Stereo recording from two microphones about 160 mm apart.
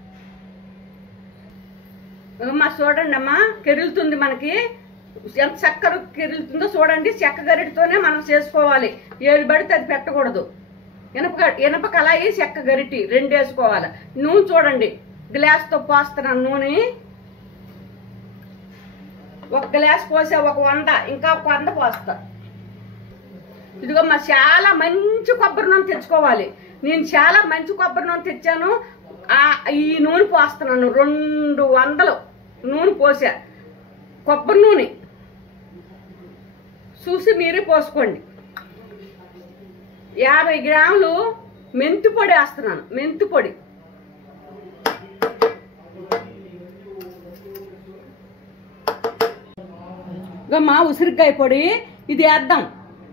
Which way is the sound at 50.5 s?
35° left (ahead or behind).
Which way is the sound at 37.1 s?
75° left (ahead or behind).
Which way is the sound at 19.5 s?
60° left (ahead or behind).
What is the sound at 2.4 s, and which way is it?
A woman's voice, 65° left (ahead or behind).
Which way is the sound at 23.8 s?
75° left (ahead or behind).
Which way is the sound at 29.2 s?
90° left.